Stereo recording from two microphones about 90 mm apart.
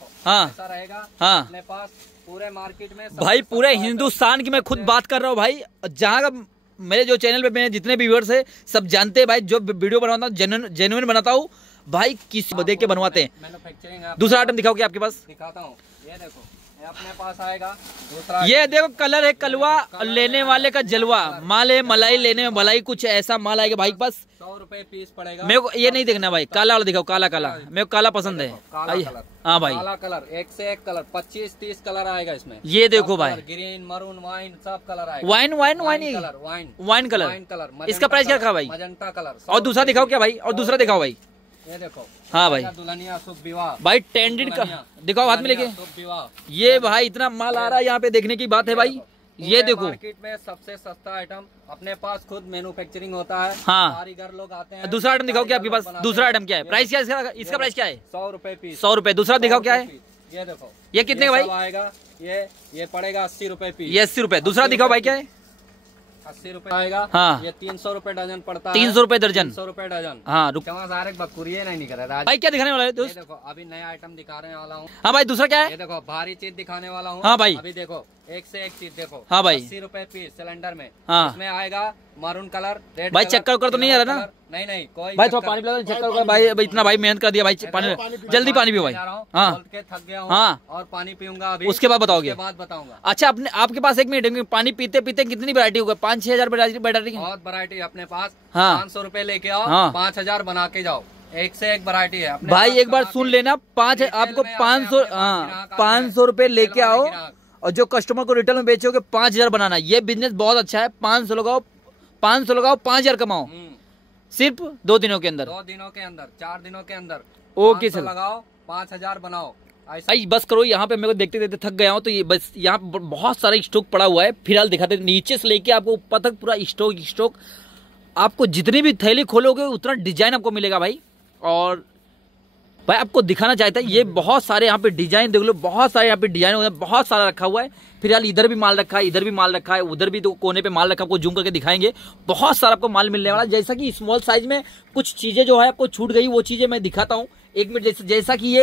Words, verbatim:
हाँ ऐसा रहेगा। हाँ अपने पास पूरे मार्केट में भाई पूरे हिंदुस्तान की मैं खुद बात कर रहा हूँ भाई, जहाँ का मेरे जो चैनल पे मेरे जितने भी व्यूअर्स है सब जानते हैं भाई, जो वीडियो बनाता हूँ जेन्युइन बनाता हूँ भाई, किसी देख के बनवाते हैं। मैन्युफैक्चरिंग। दूसरा आइटम दिखाओ कि आपके पास। दिखाता हूँ, ये देखो ये अपने पास आएगा दूसरा। ये देखो कलर है कलवा, लेने वाले का जलवा, माल है मलाई, लेने में मलाई, कुछ ऐसा माल आएगा भाई पास। सौ रुपए पीस पड़ेगा। मेरे को ये नहीं देखना भाई, काला वाला दिखाओ, काला काला मेरे को काला पसंद है। हाँ भाई काला कलर, एक से एक कलर, पच्चीस तीस कलर आएगा इसमें। ये देखो भाई ग्रीन मरून वाइन सब कलर आएगा। Wine wine wine colour wine wine colour wine colour. इसका प्राइस क्या रखा भाई? Magenta colour. और दूसरा दिखाओ क्या भाई? और दूसरा दिखाओ भाई। ये देखो। हाँ भाई दुल्हनिया शुभ विवाह भाई टेंडेड का दिखाओ हाथ में लेके। ये भाई इतना माल आ रहा है यहाँ पे, देखने की बात है भाई। ये देखो मार्केट में सबसे सस्ता आइटम, अपने पास खुद मैन्युफैक्चरिंग होता है। हाँ कारीगर लोग आते हैं। दूसरा आइटम दिखाओ क्या आपके पास? दूसरा आइटम क्या है? प्राइस क्या है इसका? प्राइस क्या है? सौ रुपए पीस। सौ रुपए। दूसरा दिखाओ क्या है? ये देखो ये कितने का भाई आएगा? ये ये पड़ेगा अस्सी रुपए पीस। ये अस्सी रुपए। दूसरा दिखाओ भाई क्या है? अस्सी रुपए आएगा। हाँ ये तीन सौ रुपए डजन पड़ता है। तीन सौ रुपए दर्जन। सौ रुपए डजन। हाँ रुक नहीं कर रहा भाई, क्या दिखाने वाला है दोस्त? देखो अभी नया आइटम दिखाने वाला हूँ। हाँ भाई दूसरा क्या है? ये देखो भारी चीज दिखाने वाला हूँ। हाँ भाई अभी देखो एक से एक चीज देखो। हाँ भाई अस्सी रुपए पीस सिलेंडर में। हाँ इसमें आएगा मारून कलर, रेड भाई। चक्कर कर तो नहीं आ रहा ना? नहीं नहीं कोई भाई, थोड़ा पानी पिला। चक्कर कर भाई, इतना भाई मेहनत कर दिया भाई, पानी जल्दी पानी पियो भाई। हाँ थक गया हूँ। हाँ और पानी पीऊंगा अभी, उसके बाद बताओगे? बाद बताऊंगा। अच्छा अपने आपके पास एक मिनट, पानी पीते पीते कितनी वैरायटी होगा? पाँच छह हजार वैरायटी? बहुत वैरायटी अपने पास। हाँ पाँच सौ रूपये लेके आओ, पाँच हजार बना के जाओ, एक से एक वैरायटी है भाई। एक बार सुन लेना, पाँच आपको पाँच सौ हाँ पाँच सौ रूपये लेके आओ, और जो कस्टमर को रिटेल में बेचोगे पाँच हजार बनाना। ये बिजनेस बहुत अच्छा है। पाँच सौ लगाओ, पाँच सौ लगाओ, पाँच हजार कमाओ सिर्फ दो दिनों के अंदर। दो दिनों के अंदर, चार दिनों के अंदर। ओके सर लगाओ, पाँच हजार बनाओ। आई बस करो, यहाँ पे मेरे को देखते देखते थक गया हूँ। तो ये बस यहाँ पे बहुत सारा स्टॉक पड़ा हुआ है, फिलहाल दिखाते। नीचे से लेके आपको ऊपर तक पूरा स्टॉक स्टॉक आपको जितनी भी थैली खोलोगे उतना डिजाइन आपको मिलेगा भाई। और भाई आपको दिखाना चाहता है, ये बहुत सारे यहाँ पे डिजाइन देख लो, बहुत सारे यहाँ पे डिजाइन हो, बहुत सारा रखा हुआ है। फिलहाल इधर भी माल रखा है, इधर भी माल रखा है, उधर भी तो कोने पे माल रखा है, आपको जूम करके दिखाएंगे। बहुत सारा आपको माल मिलने वाला है। जैसा कि स्मॉल साइज में कुछ चीजें जो है आपको छूट गई, वो चीजें मैं दिखाता हूँ एक मिनट। जैसा कि ये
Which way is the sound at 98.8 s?
45° left (ahead or behind).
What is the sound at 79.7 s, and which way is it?
A man's voice, 35° left (ahead or behind).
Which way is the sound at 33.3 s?
60° left (ahead or behind).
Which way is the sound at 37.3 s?
40° left (ahead or behind).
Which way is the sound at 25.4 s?
Centre (ahead or behind).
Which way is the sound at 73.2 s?
40° left (ahead or behind).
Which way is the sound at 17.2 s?
30° left (ahead or behind).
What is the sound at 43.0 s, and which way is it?
Speech, 30° left (ahead or behind).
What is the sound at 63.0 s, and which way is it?
Speech, 90° left.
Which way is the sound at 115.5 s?
45° left (ahead or behind).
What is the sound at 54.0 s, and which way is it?
Speech, 45° left (ahead or behind).